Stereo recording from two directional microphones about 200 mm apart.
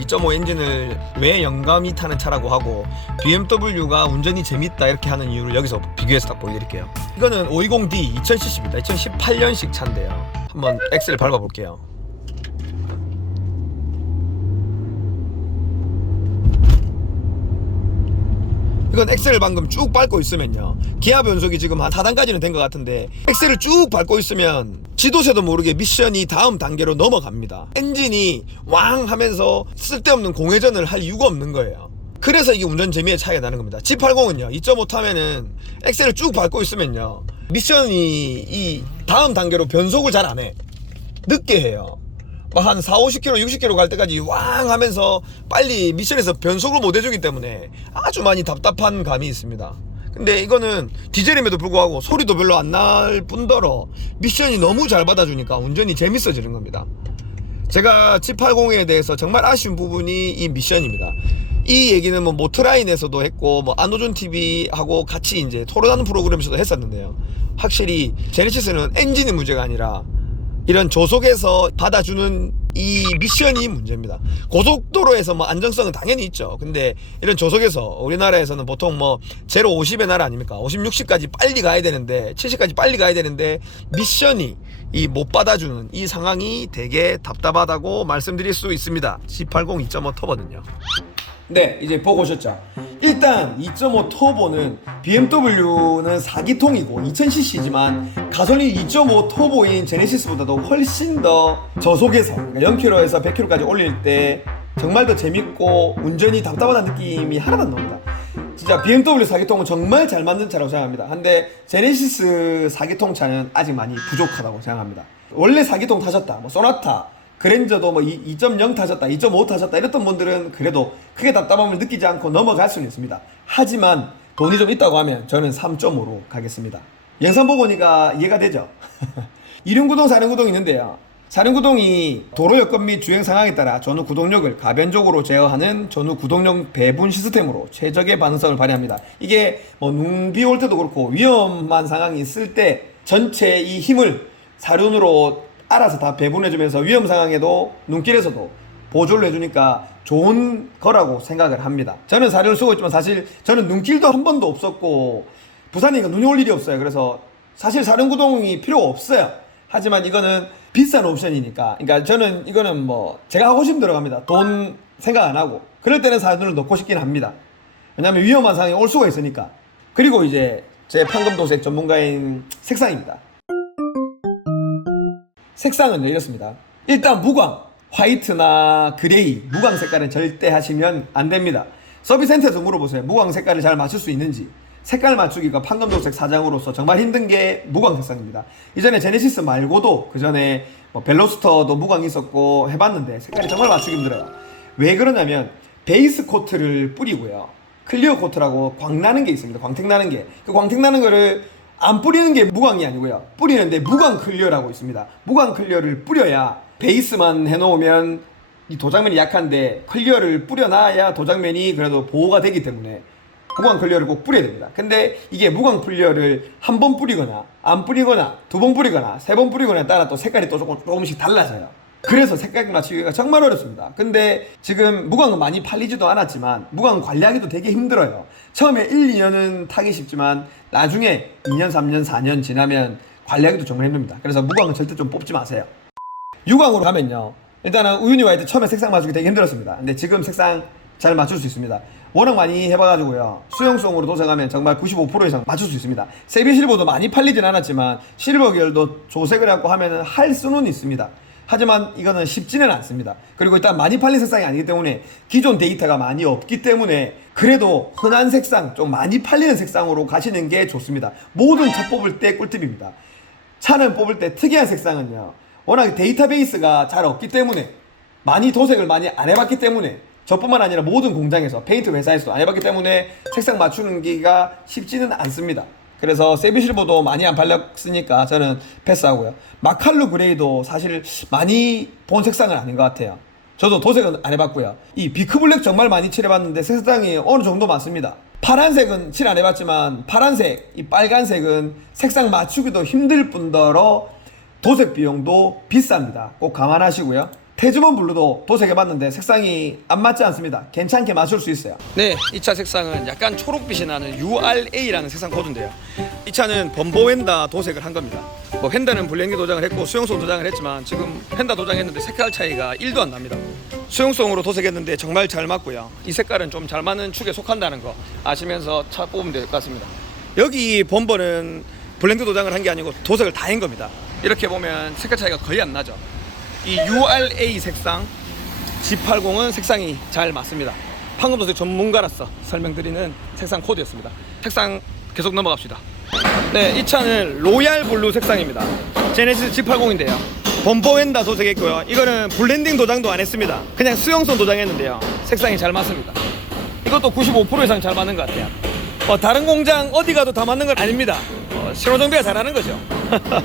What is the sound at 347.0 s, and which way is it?
A man's voice, 5° right (ahead or behind).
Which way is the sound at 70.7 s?
35° left (ahead or behind).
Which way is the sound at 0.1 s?
30° left (ahead or behind).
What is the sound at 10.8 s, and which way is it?
Speech, 25° left (ahead or behind).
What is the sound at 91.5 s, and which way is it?
Speech, 35° left (ahead or behind).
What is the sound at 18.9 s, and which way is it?
Speech, 35° left (ahead or behind).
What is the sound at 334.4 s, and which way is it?
A man's voice, 5° left (ahead or behind).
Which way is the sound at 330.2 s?
10° right (ahead or behind).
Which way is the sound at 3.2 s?
30° left (ahead or behind).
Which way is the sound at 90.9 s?
Centre (ahead or behind).